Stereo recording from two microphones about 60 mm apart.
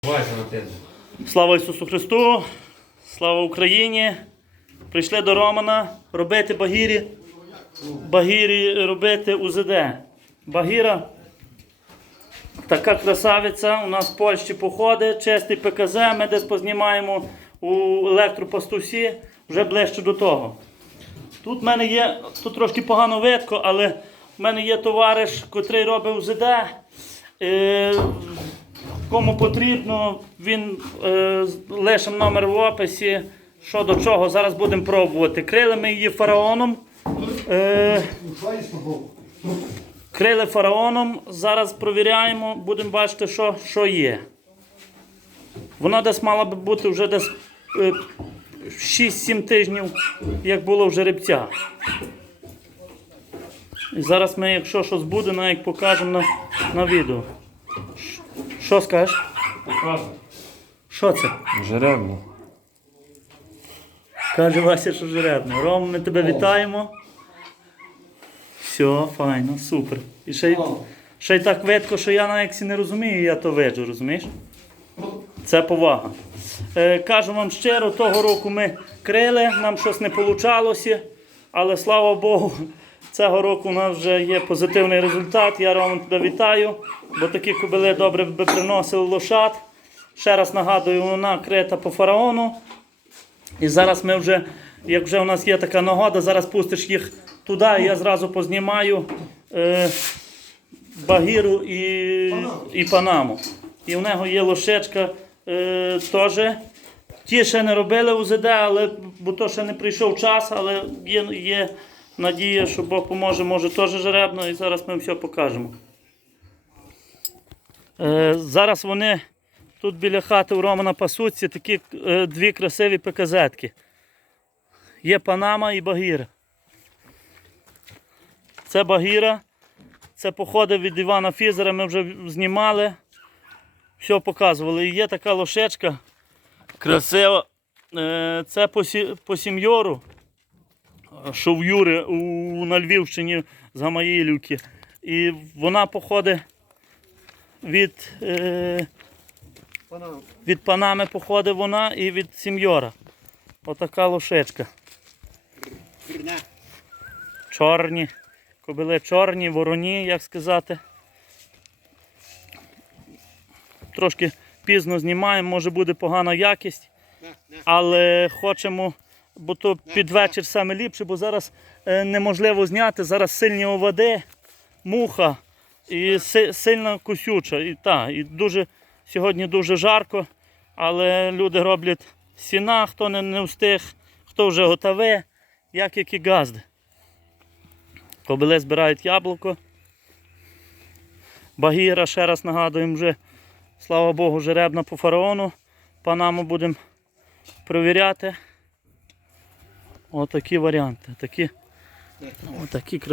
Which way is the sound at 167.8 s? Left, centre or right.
Right.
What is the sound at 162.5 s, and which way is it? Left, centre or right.
Music, right.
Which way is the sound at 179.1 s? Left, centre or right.
Right.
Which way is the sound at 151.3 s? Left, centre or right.
Right.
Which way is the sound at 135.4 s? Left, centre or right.
Centre.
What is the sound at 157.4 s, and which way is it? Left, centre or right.
Speech, right.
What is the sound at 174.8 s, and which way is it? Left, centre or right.
Speech, right.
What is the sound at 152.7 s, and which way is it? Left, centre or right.
Speech, centre.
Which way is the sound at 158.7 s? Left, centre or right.
Right.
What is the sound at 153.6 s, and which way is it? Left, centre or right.
Speech, right.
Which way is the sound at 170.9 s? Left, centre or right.
Right.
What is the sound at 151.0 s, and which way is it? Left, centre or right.
Speech, centre.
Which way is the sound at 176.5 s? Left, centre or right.
Right.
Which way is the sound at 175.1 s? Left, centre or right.
Centre.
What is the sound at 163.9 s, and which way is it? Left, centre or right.
Speech, right.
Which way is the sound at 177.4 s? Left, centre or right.
Centre.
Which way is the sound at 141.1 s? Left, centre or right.
Right.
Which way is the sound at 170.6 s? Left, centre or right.
Right.